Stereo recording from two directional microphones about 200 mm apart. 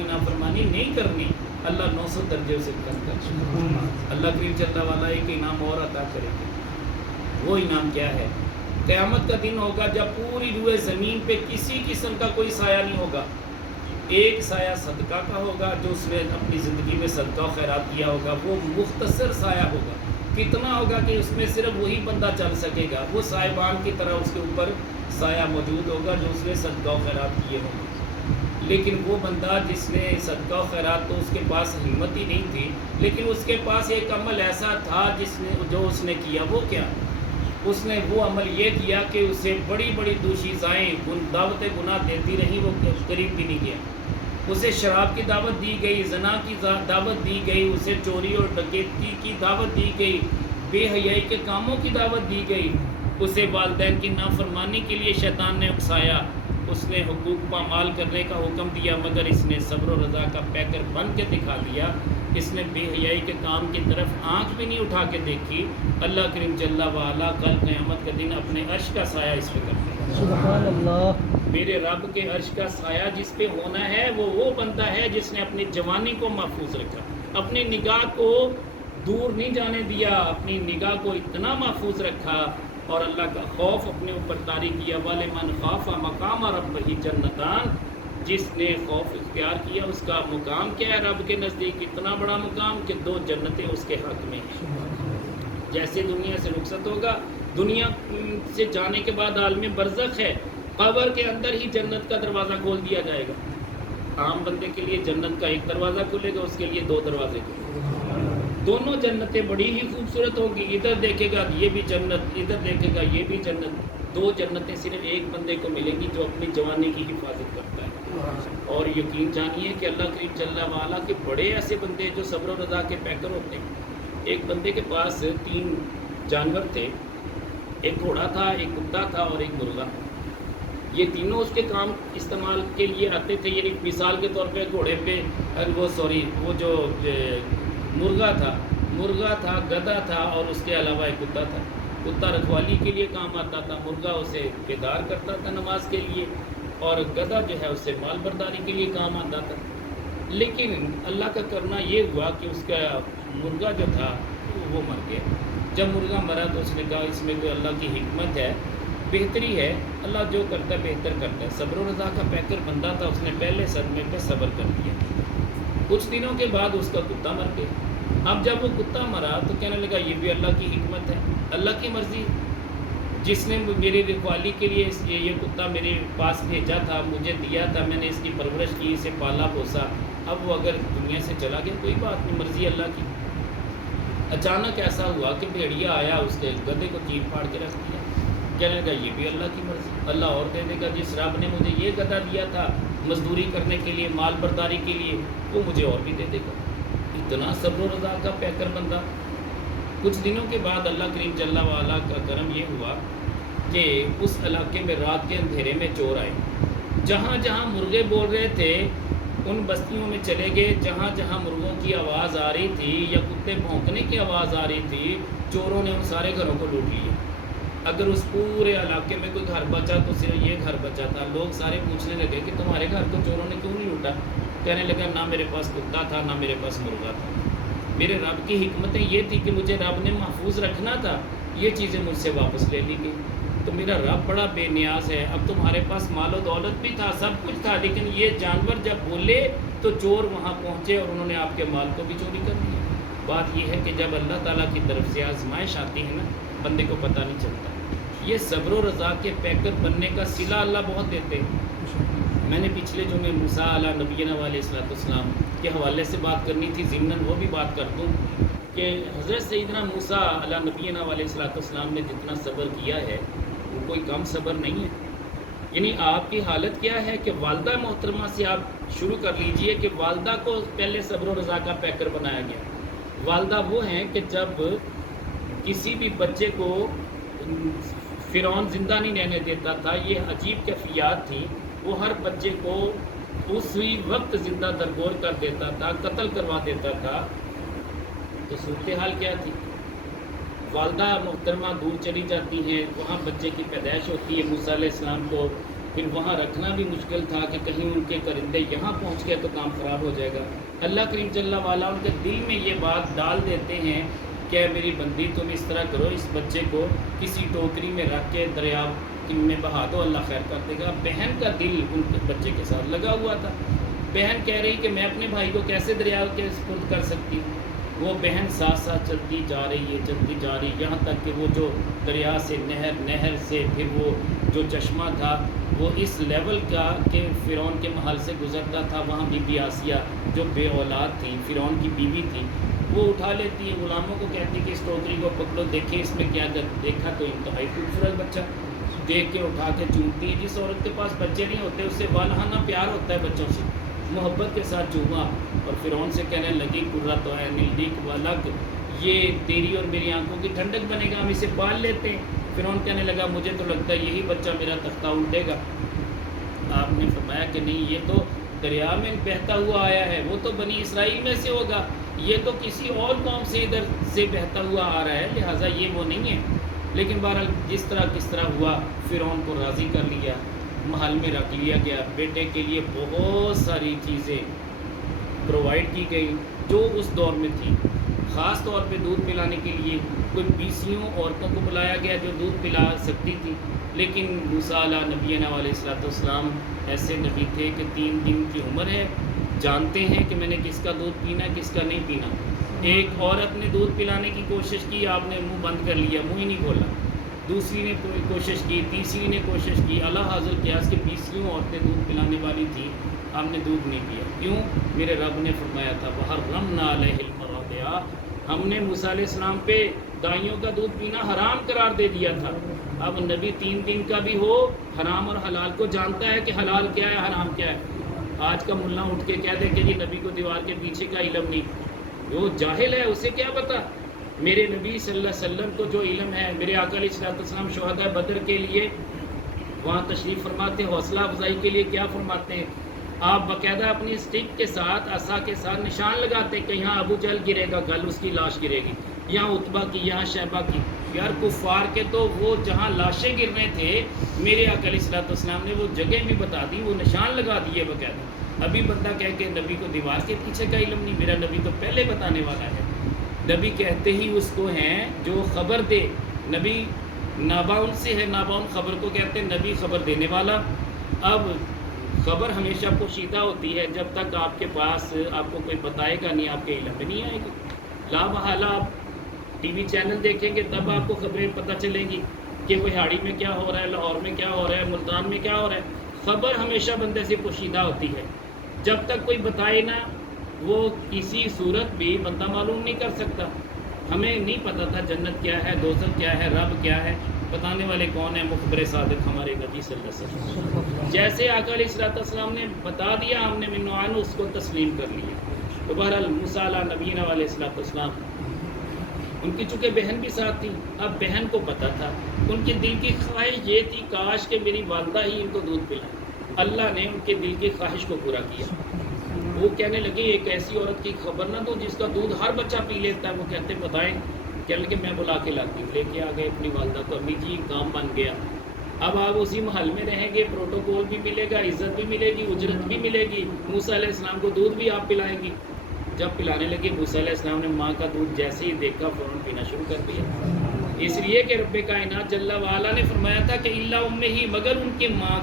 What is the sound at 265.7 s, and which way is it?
Speech, 25° right (ahead or behind).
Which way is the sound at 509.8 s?
25° right (ahead or behind).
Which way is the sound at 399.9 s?
20° right (ahead or behind).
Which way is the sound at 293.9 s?
25° right (ahead or behind).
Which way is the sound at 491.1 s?
25° right (ahead or behind).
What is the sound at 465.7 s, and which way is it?
Speech, 25° right (ahead or behind).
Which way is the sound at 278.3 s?
25° right (ahead or behind).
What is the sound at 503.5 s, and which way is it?
Speech, 25° right (ahead or behind).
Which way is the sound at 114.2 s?
25° right (ahead or behind).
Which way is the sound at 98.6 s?
25° right (ahead or behind).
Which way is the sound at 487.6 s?
25° right (ahead or behind).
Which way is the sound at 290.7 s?
25° right (ahead or behind).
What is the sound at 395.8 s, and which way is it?
Speech, 20° right (ahead or behind).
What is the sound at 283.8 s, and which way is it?
Speech, 25° right (ahead or behind).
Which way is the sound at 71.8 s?
20° right (ahead or behind).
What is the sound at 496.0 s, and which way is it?
Speech, 25° right (ahead or behind).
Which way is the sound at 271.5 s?
25° right (ahead or behind).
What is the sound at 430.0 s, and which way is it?
A man's voice, 20° right (ahead or behind).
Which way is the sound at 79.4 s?
25° right (ahead or behind).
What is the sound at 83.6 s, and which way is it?
Speech, 25° right (ahead or behind).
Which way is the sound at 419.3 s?
25° right (ahead or behind).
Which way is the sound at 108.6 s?
25° right (ahead or behind).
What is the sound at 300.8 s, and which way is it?
Speech, 20° right (ahead or behind).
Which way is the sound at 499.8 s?
25° right (ahead or behind).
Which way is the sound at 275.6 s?
25° right (ahead or behind).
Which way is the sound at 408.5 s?
25° right (ahead or behind).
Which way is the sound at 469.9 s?
25° right (ahead or behind).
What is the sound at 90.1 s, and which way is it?
Speech, 25° right (ahead or behind).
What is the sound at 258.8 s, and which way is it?
Speech, 25° right (ahead or behind).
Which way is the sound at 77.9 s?
25° right (ahead or behind).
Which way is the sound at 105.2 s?
25° right (ahead or behind).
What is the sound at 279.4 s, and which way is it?
Speech, 25° right (ahead or behind).